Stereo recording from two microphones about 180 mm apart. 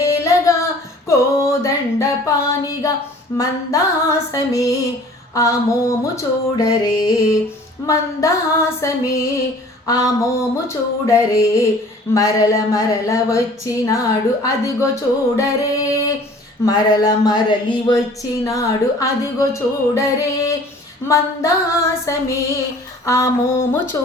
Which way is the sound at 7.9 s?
20° left (ahead or behind).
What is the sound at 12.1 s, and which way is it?
Speech, 20° left (ahead or behind).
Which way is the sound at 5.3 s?
15° left (ahead or behind).